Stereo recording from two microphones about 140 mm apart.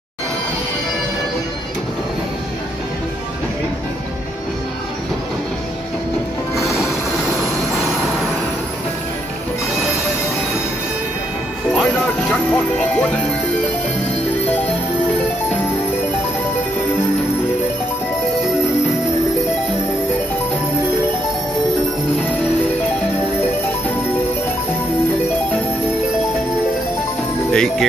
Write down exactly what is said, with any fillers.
Minor jackpot awarded. Eight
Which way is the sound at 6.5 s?
20° left (ahead or behind).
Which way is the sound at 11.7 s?
5° left (ahead or behind).